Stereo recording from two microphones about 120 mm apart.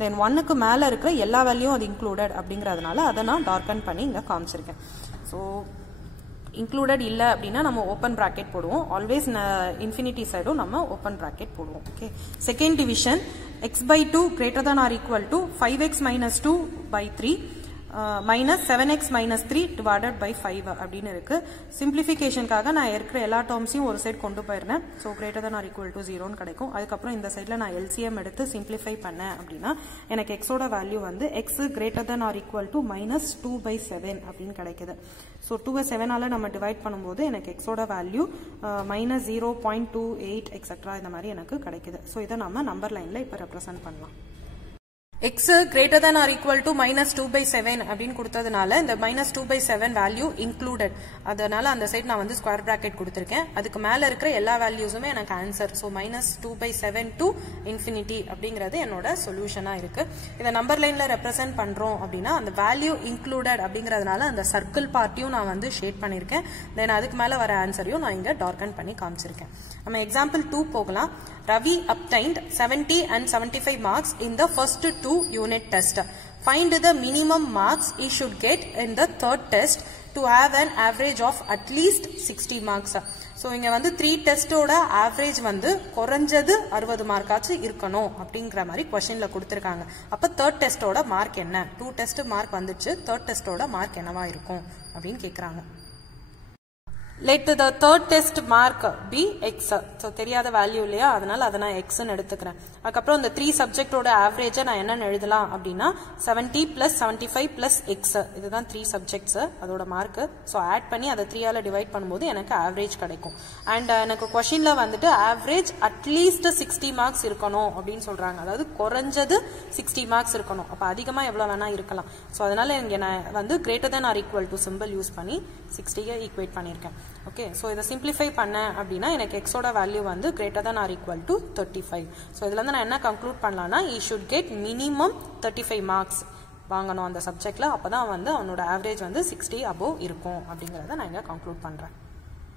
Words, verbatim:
தென் ஒன்னுக்கு மேலே இருக்கிற எல்லா வேல்யூவும் அது இன்க்ளூடட் அப்படிங்கிறதுனால அதை நான் டார்க்கன் பண்ணி இங்கே காமிச்சிருக்கேன். ஸோ இன்க்ளூடட் இல்லை அப்படின்னா நம்ம ஓப்பன் ப்ராக்கெட் போடுவோம். ஆல்வேஸ் இன்ஃபினிட்டி சைடும் நம்ம ஓப்பன் ப்ராக்கெட் போடுவோம். Okay, second division X by two greater than R equal to five X minus two by three minus seven X minus three divided by five அப்படின்னு இருக்கு. சிம்பிளிஃபிகேஷனுக்காக நான் இருக்கிற எல்லா டேர்ம்ஸையும் ஒரு சைட் கொண்டு போயிருந்தேன். So greater than R equal to ஜீரோன்னு கிடைக்கும். அதுக்கப்புறம் இந்த சைடில் நான் எல்சிஎம் எடுத்து சிம்பிளிஃபை பண்ணேன் அப்படின்னா எனக்கு எக்ஸோட வேல்யூ வந்து X greater than R equal to minus two by seven அப்படின்னு கிடைக்குது. ஸோ டூவை செவனால நம்ம டிவைட் பண்ணும்போது எனக்கு எக்ஸோட value minus zero point two eight etcetera இந்த மாதிரி எனக்கு கிடைக்குது. ஸோ இதை நம்ம நம்பர் லைனில் இப்போ ரெப்ரசென்ட் பண்ணலாம். x greater than or equal to minus two by seven அப்படின்னு கொடுத்ததுனால இந்த minus two by seven value included. அதனால அந்த சைடு நான் வந்து ஸ்கொயர் பிராக்கெட் கொடுத்திருக்கேன். அதுக்கு மேல இருக்கிற எல்லா வேல்யூஸுமே எனக்கு answer. So minus two by seven to infinity அப்படிங்கிறது என்னோட சொல்யூஷனா இருக்கு. இதை நம்பர் லைன்ல ரெப்ரசென்ட் பண்றோம் அப்படின்னா அந்த வேல்யூ இன்க்ளூடட் அப்படிங்கிறதுனால அந்த சர்க்கிள் பார்ட்டியும் நான் வந்து ஷேட் பண்ணிருக்கேன். தென் அதுக்கு மேல வர ஆன்சரையும் நான் இங்க டார்க்கன் பண்ணி காமிச்சிருக்கேன். நம்ம எக்ஸாம்பிள் டூ போகலாம். Ravi obtained seventy and seventy-five marks in the first two unit test. Find the minimum marks he should get in the third test to have an average of at least sixty marks. So இங்க வந்து three டெஸ்டோட average வந்து குறைஞ்சது அறுபது மார்க்காச்சு இருக்கணும் அப்படிங்கிற மாதிரி क्वेश्चनல கொடுத்திருக்காங்க. அப்ப third டெஸ்டோட மார்க் என்ன? two டெஸ்ட் மார்க் வந்துச்சு, third டெஸ்டோட மார்க் என்னவா இருக்கும் அப்படின்னு கேக்குறாங்க. Let the third test mark be x. So தெரியாத வேல்யூ இல்லையா, அதனால அதை நான் x ன்னு எடுத்துக்கிறேன். அதுக்கப்புறம் இந்த த்ரீ சப்ஜெக்டோட ஆவரேஜை நான் என்னன்னு எழுதலாம் அப்படின்னா seventy plus seventy five plus X, இதுதான் த்ரீ சப்ஜெக்ட்ஸ் அதோட மார்க். ஸோ ஆட் பண்ணி அதை த்ரீயால டிவைட் பண்ணும்போது எனக்கு ஆவரேஜ் கிடைக்கும். அண்ட் எனக்கு கொஸ்டின்ல வந்துட்டு ஆவரேஜ் அட்லீஸ்ட் சிக்ஸ்டி மார்க்ஸ் இருக்கணும் அப்படின்னு சொல்றாங்க. அதாவது குறைஞ்சது சிக்ஸ்டி மார்க்ஸ் இருக்கணும். அப்போ அதிகமாக எவ்வளோ வேணா இருக்கலாம். ஸோ அதனால இங்கே நான் வந்து greater than or equal to simple use பண்ணி சிக்ஸ்டியை ஈக்குவேட் பண்ணியிருக்கேன். ஓகே, ஸோ இதை சிம்பிளிஃபை பண்ணேன் அப்படின்னா எனக்கு எக்ஸோட வேல்யூ வந்து greater than or equal to thirty five. So இதுல இருந்து நான் என்ன கன்க்ளூட் பண்ணலாம்னா he should get minimum thirty five marks வாங்கணும் அந்த சப்ஜெக்ட்ல. அப்பதான் வந்து அவனோட ஆவரேஜ் வந்து சிக்ஸ்டி அபோவ் இருக்கும் அப்படிங்கிறத நான் இங்க கன்க்ளூட் பண்றேன்.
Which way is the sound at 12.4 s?
20° right (ahead or behind).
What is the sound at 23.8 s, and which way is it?
A woman's voice, 10° right (ahead or behind).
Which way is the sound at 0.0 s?
20° right (ahead or behind).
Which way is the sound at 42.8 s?
Centre (ahead or behind).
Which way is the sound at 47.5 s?
20° right (ahead or behind).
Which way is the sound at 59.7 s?
20° right (ahead or behind).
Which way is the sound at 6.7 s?
10° right (ahead or behind).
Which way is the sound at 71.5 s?
20° right (ahead or behind).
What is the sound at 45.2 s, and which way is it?
A woman's voice, 20° right (ahead or behind).